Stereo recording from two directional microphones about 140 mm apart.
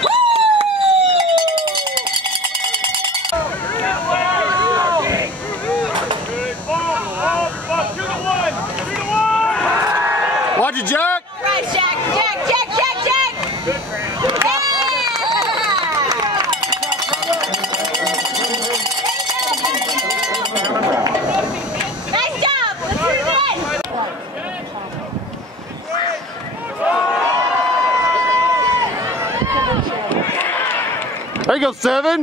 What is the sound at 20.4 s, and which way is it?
Cowbell, 30° right (ahead or behind).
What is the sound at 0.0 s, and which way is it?
Police car, 45° right (ahead or behind).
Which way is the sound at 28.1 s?
20° right (ahead or behind).